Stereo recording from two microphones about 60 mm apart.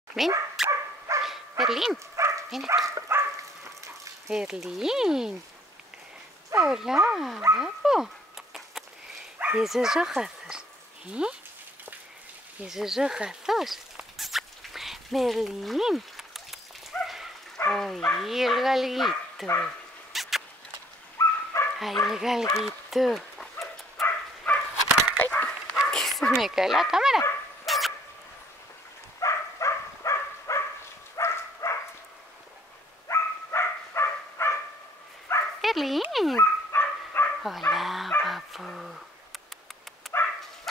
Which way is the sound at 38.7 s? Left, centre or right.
Centre.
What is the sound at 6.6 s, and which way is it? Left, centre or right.
Speech, centre.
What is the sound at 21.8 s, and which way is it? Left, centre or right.
Speech, centre.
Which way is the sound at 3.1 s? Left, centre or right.
Right.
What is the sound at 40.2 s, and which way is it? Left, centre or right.
Bow-wow, left.